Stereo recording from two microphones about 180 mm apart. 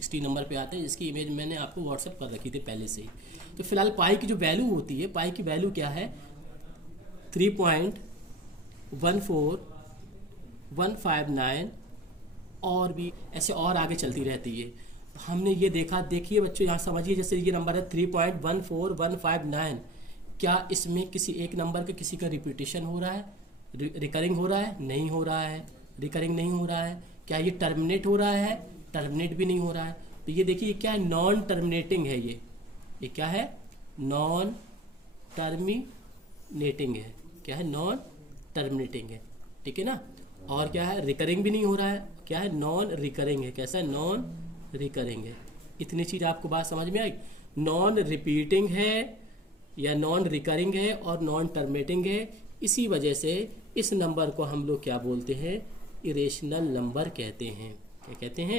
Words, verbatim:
Screen number पे आते हैं, जिसकी इमेज मैंने आपको व्हाट्सअप कर रखी थी पहले से ही। तो फिलहाल पाई की जो वैल्यू होती है, पाई की वैल्यू क्या है, three point one four one five nine और भी ऐसे और आगे चलती रहती है। तो हमने ये देखा, देखिए बच्चों यहाँ समझिए, जैसे ये नंबर है three point one four one five nine, क्या इसमें किसी एक नंबर का किसी का रिपीटेशन हो रहा है, रिकरिंग हो रहा है? नहीं हो रहा है, रिकरिंग नहीं हो रहा है। क्या ये टर्मिनेट हो रहा है? टर्मिनेट भी नहीं हो रहा है। तो ये देखिए ये क्या है, नॉन टर्मिनेटिंग है, ये ये क्या है, नॉन टर्मिनेटिंग है। क्या है, नॉन टर्मिनेटिंग है, ठीक है ना। और क्या है, रिकरिंग भी नहीं हो रहा है, क्या है, नॉन रिकरिंग है। कैसा है, नॉन रिकरिंग है। इतनी चीज आपको बात समझ में आई। नॉन रिपीटिंग है या नॉन रिकरिंग है और नॉन टर्मिनेटिंग है। इसी वजह से इस नंबर को हम लोग क्या बोलते हैं, इरेशनल नंबर कहते हैं। क्या कहते हैं?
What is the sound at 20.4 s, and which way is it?
Speech, 45° right (ahead or behind).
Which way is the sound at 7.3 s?
45° right (ahead or behind).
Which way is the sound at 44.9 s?
50° right (ahead or behind).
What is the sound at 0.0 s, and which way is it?
Speech, 45° right (ahead or behind).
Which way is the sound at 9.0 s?
40° right (ahead or behind).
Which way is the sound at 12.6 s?
45° right (ahead or behind).